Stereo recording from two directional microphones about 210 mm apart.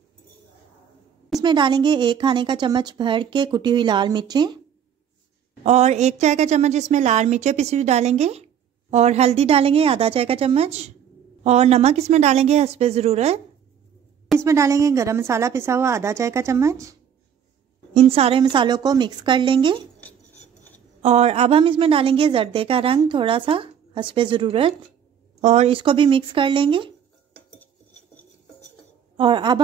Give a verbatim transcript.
इसमें डालेंगे एक खाने का चम्मच भर के कुटी हुई लाल मिर्चें और एक चाय का चम्मच इसमें लाल मिर्चें पिसी हुई डालेंगे और हल्दी डालेंगे आधा चाय का चम्मच और नमक इसमें डालेंगे हस्बे ज़रूरत। इसमें डालेंगे गरम मसाला पिसा हुआ आधा चाय का चम्मच। इन सारे मसालों को मिक्स कर लेंगे और अब हम इसमें डालेंगे जर्दे का रंग थोड़ा सा हस्बे ज़रूरत और इसको भी मिक्स कर लेंगे। और अब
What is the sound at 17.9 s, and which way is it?
A woman's voice, 30° right (ahead or behind).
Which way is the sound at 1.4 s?
20° right (ahead or behind).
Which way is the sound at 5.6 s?
30° right (ahead or behind).